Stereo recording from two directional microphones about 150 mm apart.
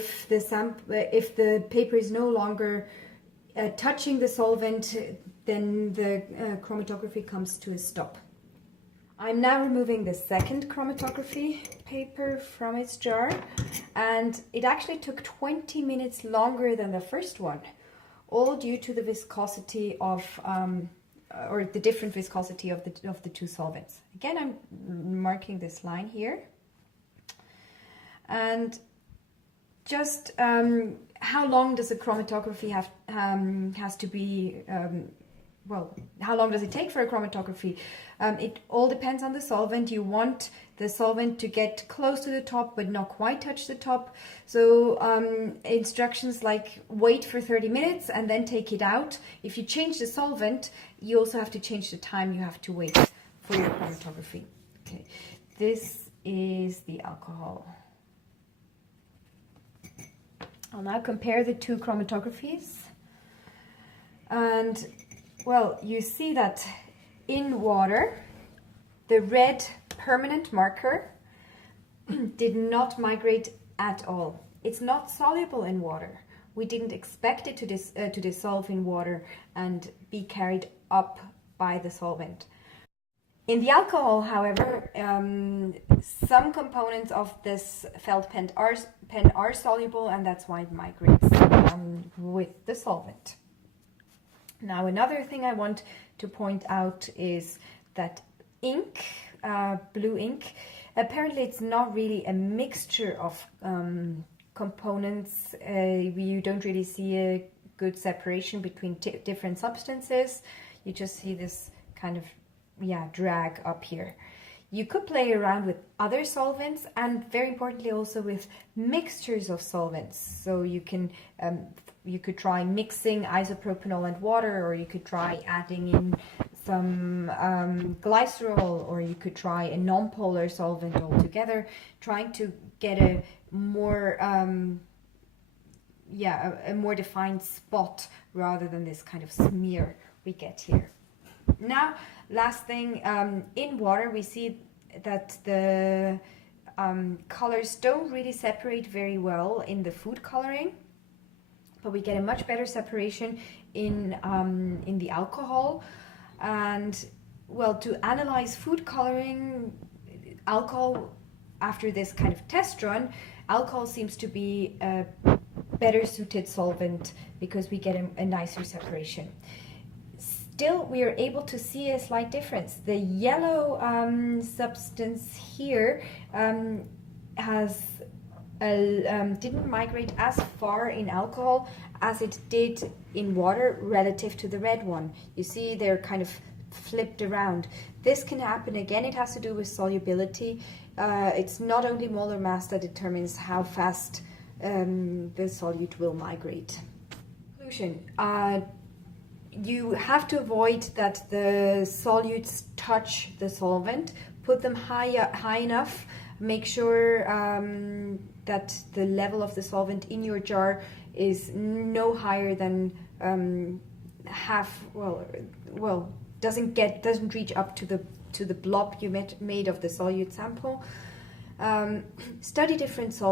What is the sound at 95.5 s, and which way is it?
A woman's voice, 15° left (ahead or behind).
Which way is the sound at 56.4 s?
20° left (ahead or behind).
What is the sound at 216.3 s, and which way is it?
Speech, 20° left (ahead or behind).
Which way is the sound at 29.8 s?
20° left (ahead or behind).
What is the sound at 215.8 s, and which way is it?
Speech, centre (ahead or behind).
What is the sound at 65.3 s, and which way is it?
A woman's voice, 20° left (ahead or behind).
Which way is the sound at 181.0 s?
15° left (ahead or behind).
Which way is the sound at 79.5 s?
20° left (ahead or behind).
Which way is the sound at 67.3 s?
15° left (ahead or behind).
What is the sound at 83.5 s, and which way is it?
A woman's voice, 15° left (ahead or behind).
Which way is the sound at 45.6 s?
20° left (ahead or behind).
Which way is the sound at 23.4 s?
20° left (ahead or behind).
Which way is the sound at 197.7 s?
15° left (ahead or behind).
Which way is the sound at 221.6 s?
20° left (ahead or behind).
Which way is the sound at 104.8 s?
15° left (ahead or behind).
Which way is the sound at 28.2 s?
20° left (ahead or behind).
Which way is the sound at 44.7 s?
20° left (ahead or behind).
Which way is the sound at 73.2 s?
20° left (ahead or behind).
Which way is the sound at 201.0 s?
15° left (ahead or behind).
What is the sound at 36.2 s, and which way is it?
Speech, 20° left (ahead or behind).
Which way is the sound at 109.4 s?
20° left (ahead or behind).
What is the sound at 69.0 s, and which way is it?
A woman's voice, 20° left (ahead or behind).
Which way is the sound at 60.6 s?
20° left (ahead or behind).